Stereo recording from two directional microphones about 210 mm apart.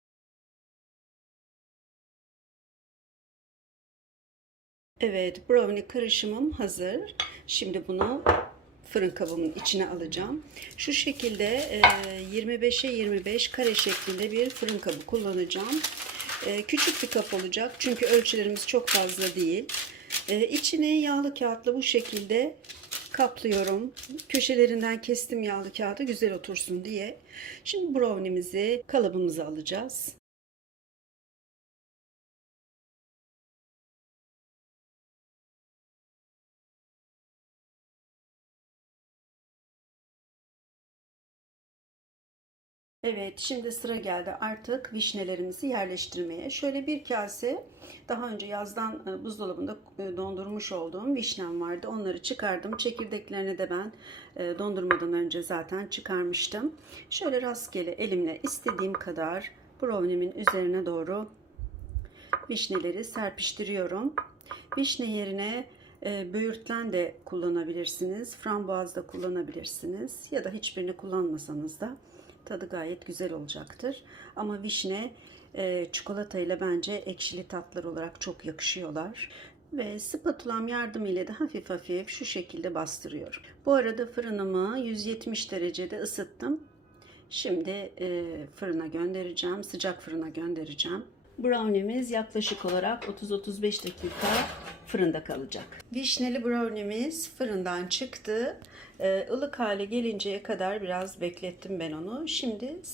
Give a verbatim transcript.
Evet, brownie karışımım hazır. Şimdi bunu fırın kabımın içine alacağım. Şu şekilde yirmi beşe yirmi beş kare şeklinde bir fırın kabı kullanacağım. Küçük bir kap olacak çünkü ölçülerimiz çok fazla değil. İçini yağlı kağıtla bu şekilde kaplıyorum. Köşelerinden kestim yağlı kağıdı güzel otursun diye. Şimdi brownie'mizi kalıbımıza alacağız. Evet, şimdi sıra geldi artık vişnelerimizi yerleştirmeye. Şöyle bir kase daha önce yazdan buzdolabında dondurmuş olduğum vişnem vardı. Onları çıkardım. Çekirdeklerini de ben dondurmadan önce zaten çıkarmıştım. Şöyle rastgele elimle istediğim kadar brownie'min üzerine doğru vişneleri serpiştiriyorum. Vişne yerine böğürtlen de kullanabilirsiniz. Frambuaz da kullanabilirsiniz. Ya da hiçbirini kullanmasanız da tadı gayet güzel olacaktır. Ama vişne e, çikolata ile bence ekşili tatlar olarak çok yakışıyorlar. Ve spatulam yardımıyla da hafif hafif şu şekilde bastırıyorum. Bu arada fırınımı yüz yetmiş derecede ısıttım. Şimdi e, fırına göndereceğim. Sıcak fırına göndereceğim. Brownie'miz yaklaşık olarak otuz otuz beş dakika fırında kalacak. Vişneli brownie'miz fırından çıktı. Ilık hale gelinceye kadar biraz beklettim ben onu. Şimdi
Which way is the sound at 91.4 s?
40° left (ahead or behind).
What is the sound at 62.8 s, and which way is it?
Speech, 20° right (ahead or behind).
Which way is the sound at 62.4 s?
20° right (ahead or behind).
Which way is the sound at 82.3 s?
20° right (ahead or behind).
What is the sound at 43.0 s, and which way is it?
Speech, 20° right (ahead or behind).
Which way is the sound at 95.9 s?
5° right (ahead or behind).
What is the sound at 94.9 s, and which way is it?
Speech, 35° left (ahead or behind).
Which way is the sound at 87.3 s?
20° right (ahead or behind).